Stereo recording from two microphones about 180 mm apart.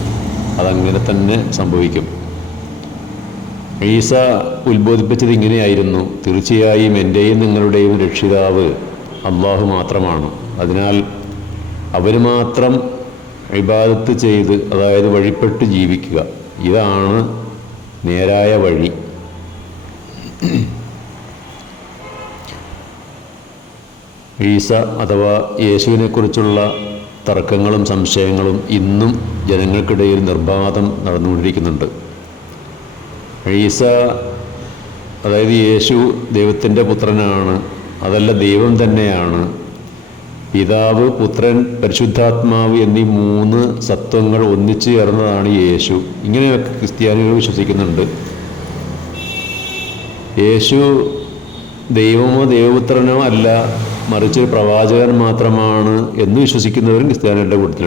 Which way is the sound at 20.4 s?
40° left (ahead or behind).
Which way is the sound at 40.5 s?
45° left (ahead or behind).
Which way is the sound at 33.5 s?
45° left (ahead or behind).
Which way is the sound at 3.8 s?
40° left (ahead or behind).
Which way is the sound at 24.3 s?
50° left (ahead or behind).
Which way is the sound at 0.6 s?
40° left (ahead or behind).